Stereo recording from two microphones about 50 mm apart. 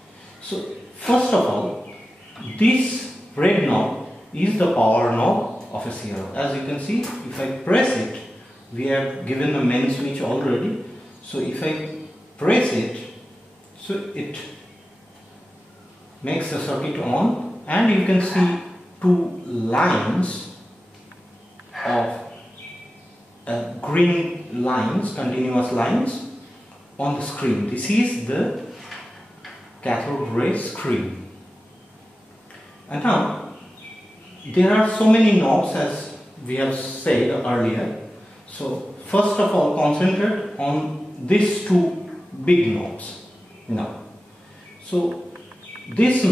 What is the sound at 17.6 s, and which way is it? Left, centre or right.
Speech, left.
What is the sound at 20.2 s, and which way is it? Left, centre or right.
Speech, left.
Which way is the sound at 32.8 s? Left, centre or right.
Left.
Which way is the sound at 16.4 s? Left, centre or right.
Centre.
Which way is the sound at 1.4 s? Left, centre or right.
Centre.